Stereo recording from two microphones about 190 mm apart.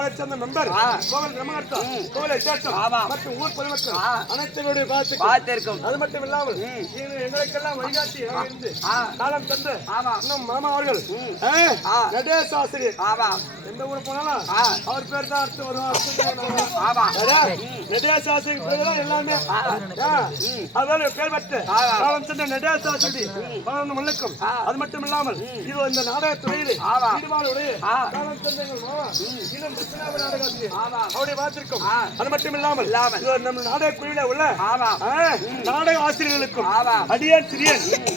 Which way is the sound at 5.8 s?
20° left (ahead or behind).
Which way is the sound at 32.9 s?
10° left (ahead or behind).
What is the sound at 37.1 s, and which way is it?
Speech, 5° left (ahead or behind).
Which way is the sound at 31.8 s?
15° left (ahead or behind).